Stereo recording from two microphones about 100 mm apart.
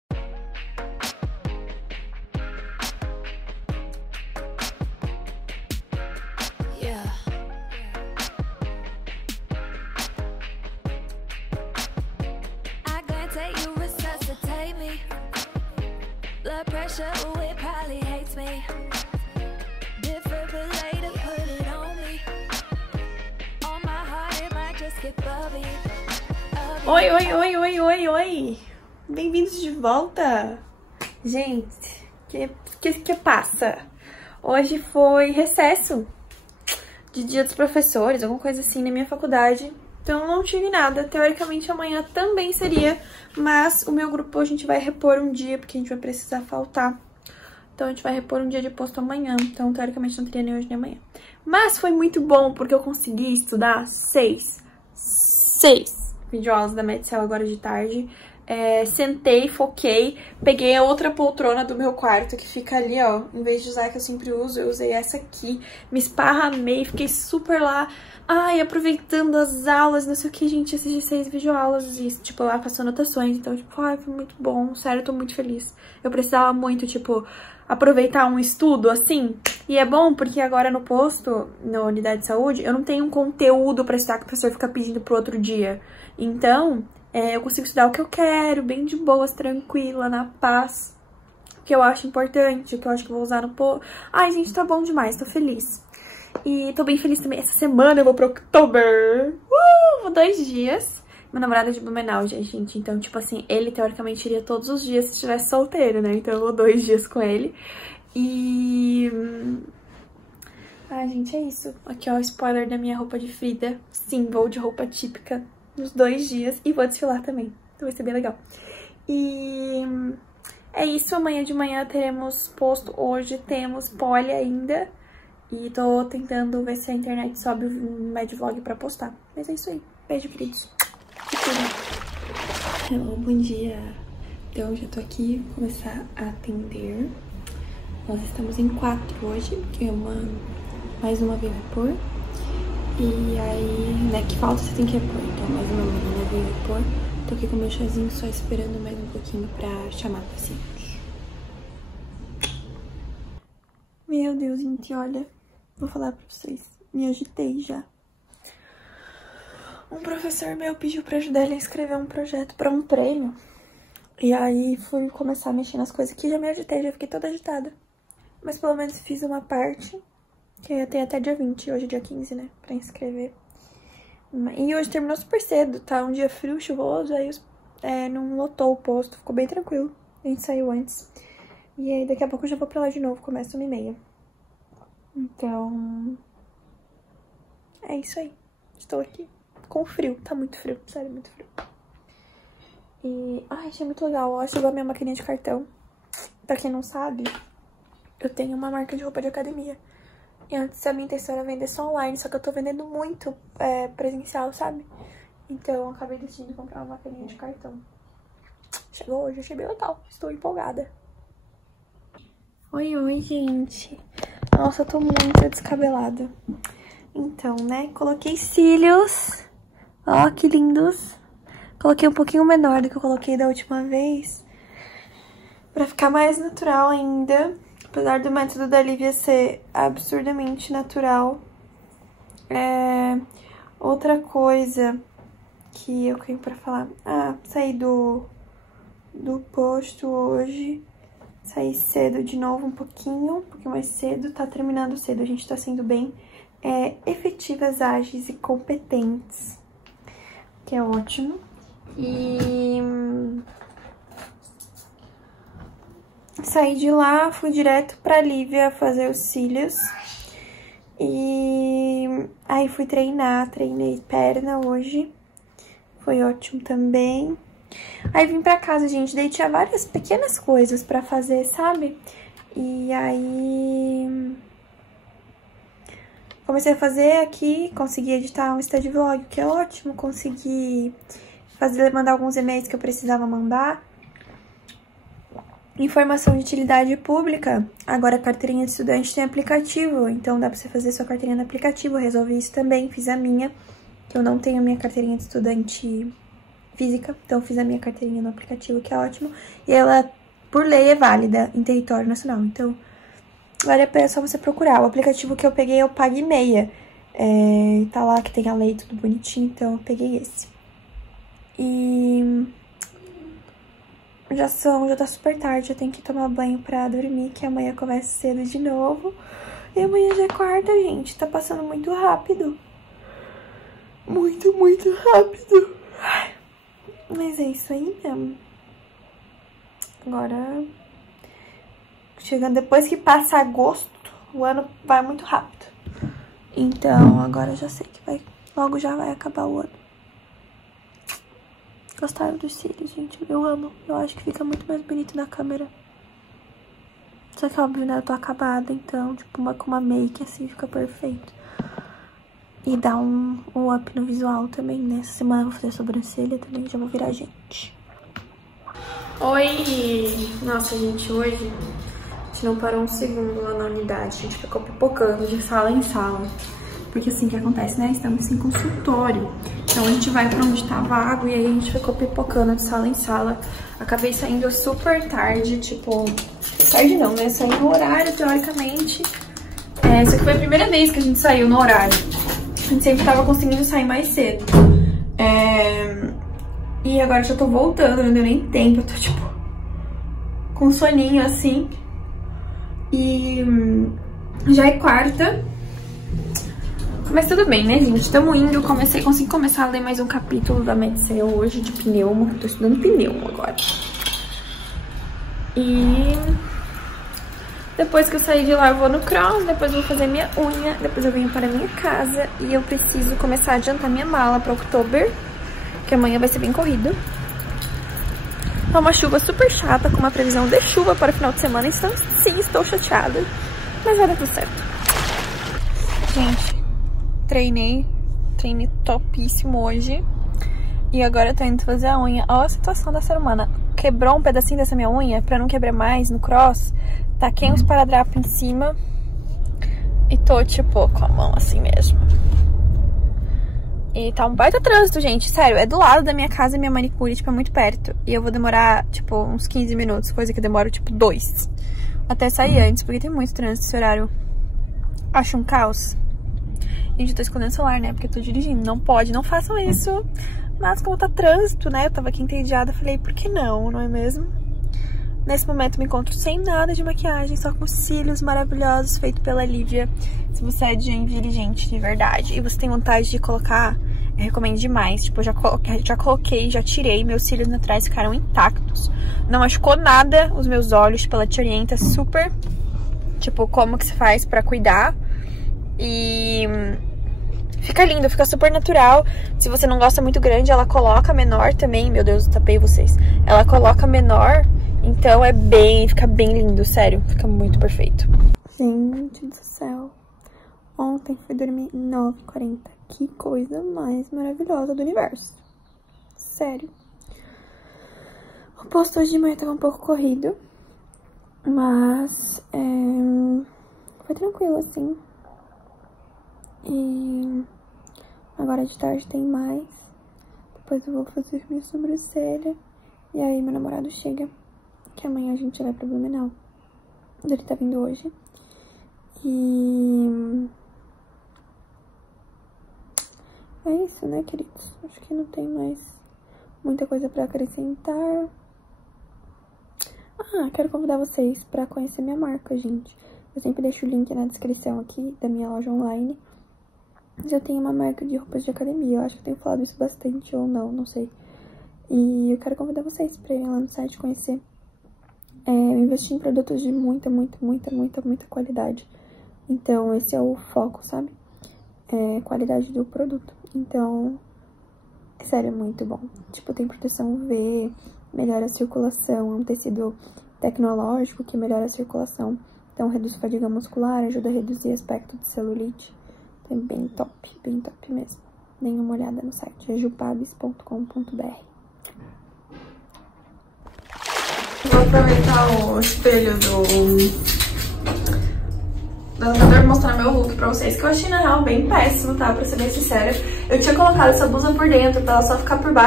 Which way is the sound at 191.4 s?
25° right (ahead or behind).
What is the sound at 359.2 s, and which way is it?
A woman's voice, centre (ahead or behind).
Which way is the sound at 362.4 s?
25° right (ahead or behind).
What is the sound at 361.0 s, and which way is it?
A woman's voice, 15° right (ahead or behind).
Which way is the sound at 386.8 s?
20° right (ahead or behind).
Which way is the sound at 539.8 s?
20° left (ahead or behind).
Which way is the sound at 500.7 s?
20° left (ahead or behind).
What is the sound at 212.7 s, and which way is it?
A woman's voice, 20° right (ahead or behind).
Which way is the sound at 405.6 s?
15° right (ahead or behind).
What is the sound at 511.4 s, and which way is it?
Speech, 15° left (ahead or behind).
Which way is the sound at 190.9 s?
5° right (ahead or behind).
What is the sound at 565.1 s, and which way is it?
Speech, 20° left (ahead or behind).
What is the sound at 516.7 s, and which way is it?
Speech, 15° left (ahead or behind).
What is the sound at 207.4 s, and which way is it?
Speech, 10° right (ahead or behind).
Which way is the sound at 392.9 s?
30° right (ahead or behind).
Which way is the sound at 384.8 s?
20° right (ahead or behind).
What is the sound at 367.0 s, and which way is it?
A woman's voice, 20° right (ahead or behind).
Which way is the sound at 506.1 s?
20° left (ahead or behind).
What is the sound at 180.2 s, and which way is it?
A woman's voice, 25° right (ahead or behind).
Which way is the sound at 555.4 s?
20° left (ahead or behind).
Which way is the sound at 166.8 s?
15° right (ahead or behind).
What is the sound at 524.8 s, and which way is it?
Speech, 15° left (ahead or behind).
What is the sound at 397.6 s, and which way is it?
A woman's voice, 25° right (ahead or behind).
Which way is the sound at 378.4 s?
15° right (ahead or behind).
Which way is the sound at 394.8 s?
20° right (ahead or behind).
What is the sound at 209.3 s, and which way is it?
A woman's voice, 30° right (ahead or behind).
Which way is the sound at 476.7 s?
20° right (ahead or behind).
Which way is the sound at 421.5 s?
20° right (ahead or behind).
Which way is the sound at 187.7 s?
25° right (ahead or behind).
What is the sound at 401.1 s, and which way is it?
A woman's voice, 5° right (ahead or behind).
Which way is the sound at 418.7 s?
15° right (ahead or behind).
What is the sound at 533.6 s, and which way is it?
A woman's voice, 20° left (ahead or behind).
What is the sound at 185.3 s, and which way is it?
A woman's voice, 25° right (ahead or behind).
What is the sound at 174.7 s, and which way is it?
Speech, 10° right (ahead or behind).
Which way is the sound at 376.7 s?
90° left.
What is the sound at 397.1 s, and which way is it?
A woman's voice, 10° right (ahead or behind).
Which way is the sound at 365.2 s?
15° right (ahead or behind).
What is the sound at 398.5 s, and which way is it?
A woman's voice, centre (ahead or behind).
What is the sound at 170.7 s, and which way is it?
A woman's voice, 15° right (ahead or behind).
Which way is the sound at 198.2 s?
20° right (ahead or behind).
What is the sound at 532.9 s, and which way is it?
Finger snapping, 20° left (ahead or behind).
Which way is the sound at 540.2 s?
20° left (ahead or behind).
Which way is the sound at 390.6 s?
20° right (ahead or behind).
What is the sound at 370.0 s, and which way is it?
A woman's voice, 5° right (ahead or behind).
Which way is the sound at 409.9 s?
10° right (ahead or behind).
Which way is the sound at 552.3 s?
15° left (ahead or behind).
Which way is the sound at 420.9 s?
5° right (ahead or behind).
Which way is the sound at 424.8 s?
Centre (ahead or behind).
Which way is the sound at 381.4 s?
Centre (ahead or behind).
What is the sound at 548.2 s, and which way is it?
Speech, 15° left (ahead or behind).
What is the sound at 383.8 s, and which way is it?
A woman's voice, 20° right (ahead or behind).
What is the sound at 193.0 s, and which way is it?
A woman's voice, 30° right (ahead or behind).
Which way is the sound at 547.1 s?
20° left (ahead or behind).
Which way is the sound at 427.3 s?
20° right (ahead or behind).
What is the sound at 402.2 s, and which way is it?
A woman's voice, 30° right (ahead or behind).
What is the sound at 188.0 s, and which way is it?
A woman's voice, 10° right (ahead or behind).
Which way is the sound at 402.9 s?
15° right (ahead or behind).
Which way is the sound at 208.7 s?
30° right (ahead or behind).